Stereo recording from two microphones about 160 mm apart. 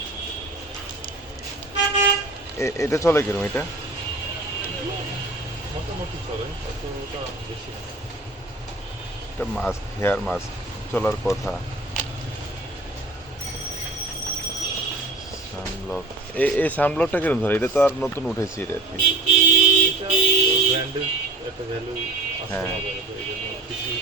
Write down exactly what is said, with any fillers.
এটা চলে কিরকম এটা মোটামুটি চলে অতটা বেশি না এটা মাস্ক হেয়ার মাস্ক চলার কথা সানব্লক এই এই সানব্লকটা কিরকম ধরে এটা তো আর নতুন উঠেছি এটা আর কি এটা ব্র্যান্ডের একটা ভ্যালু আছে আমাদের এই জন্য কিছু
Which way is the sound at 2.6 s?
15° left (ahead or behind).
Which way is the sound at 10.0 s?
10° left (ahead or behind).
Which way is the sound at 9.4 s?
Centre (ahead or behind).